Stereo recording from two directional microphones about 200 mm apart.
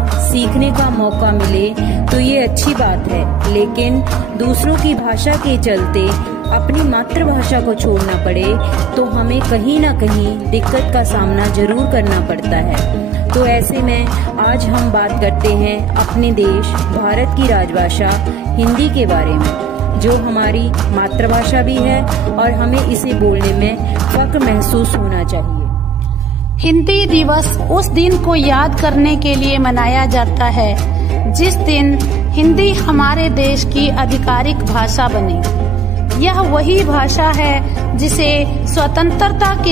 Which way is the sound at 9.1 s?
60° right (ahead or behind).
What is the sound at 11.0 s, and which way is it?
Music, 55° right (ahead or behind).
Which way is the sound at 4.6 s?
60° right (ahead or behind).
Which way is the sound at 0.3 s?
55° right (ahead or behind).